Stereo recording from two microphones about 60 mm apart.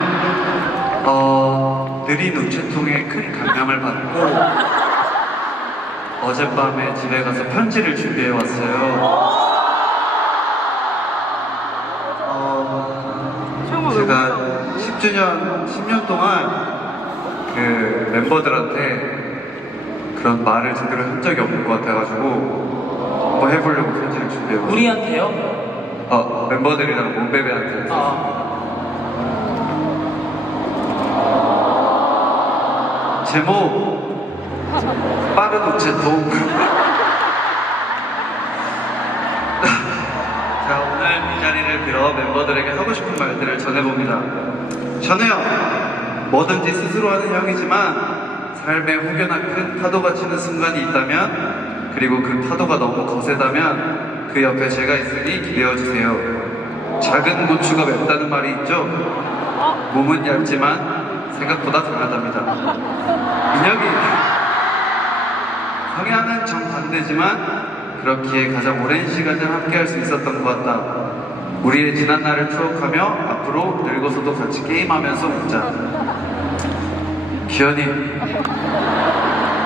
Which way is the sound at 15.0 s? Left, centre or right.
Left.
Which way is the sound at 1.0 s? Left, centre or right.
Left.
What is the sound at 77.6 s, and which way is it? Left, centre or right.
A man's voice, left.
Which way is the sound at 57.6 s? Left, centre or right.
Centre.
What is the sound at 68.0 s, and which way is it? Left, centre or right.
A man's voice, left.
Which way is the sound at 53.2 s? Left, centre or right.
Left.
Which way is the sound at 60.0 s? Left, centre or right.
Centre.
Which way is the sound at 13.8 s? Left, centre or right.
Centre.